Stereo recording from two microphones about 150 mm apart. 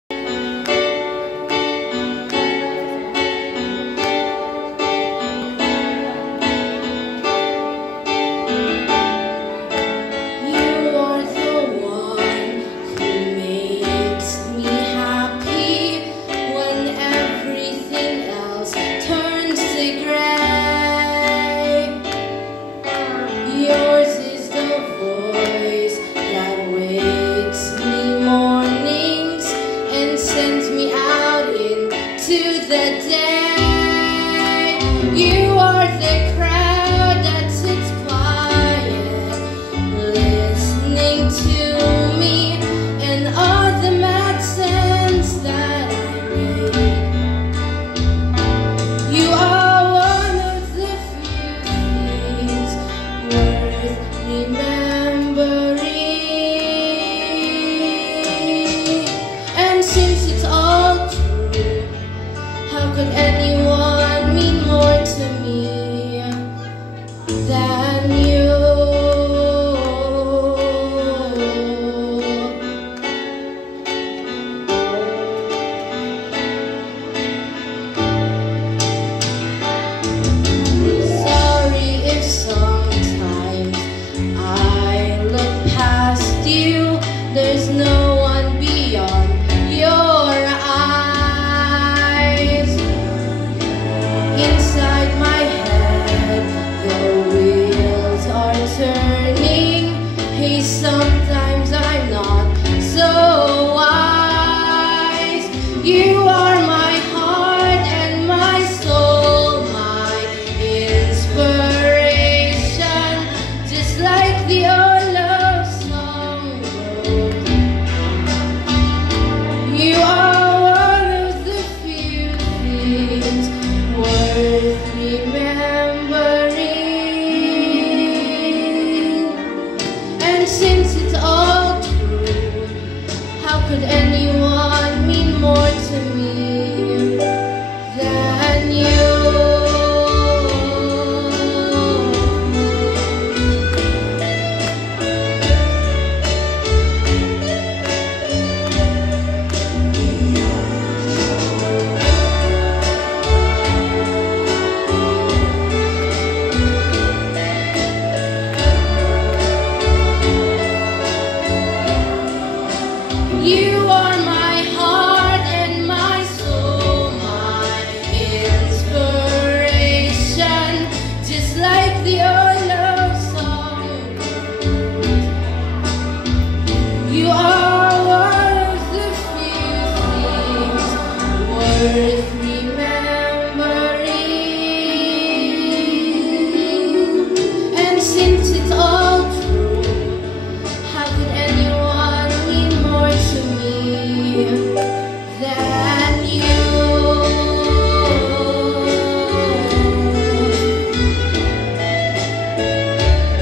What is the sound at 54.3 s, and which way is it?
Music, 35° right (ahead or behind).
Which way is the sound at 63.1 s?
35° right (ahead or behind).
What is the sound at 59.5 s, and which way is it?
Music, 35° right (ahead or behind).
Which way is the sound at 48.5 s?
35° right (ahead or behind).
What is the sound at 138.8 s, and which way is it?
Music, 35° right (ahead or behind).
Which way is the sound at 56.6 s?
30° right (ahead or behind).